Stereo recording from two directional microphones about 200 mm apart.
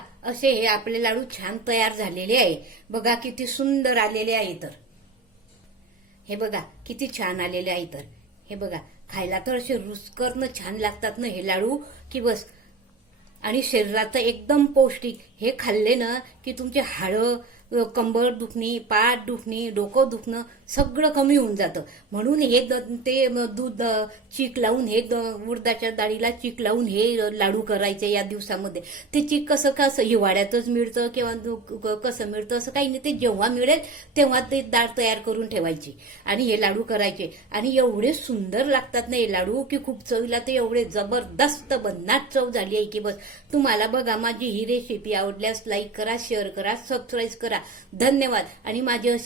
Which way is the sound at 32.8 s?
40° right (ahead or behind).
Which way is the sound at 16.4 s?
45° right (ahead or behind).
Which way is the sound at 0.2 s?
45° right (ahead or behind).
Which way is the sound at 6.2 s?
45° right (ahead or behind).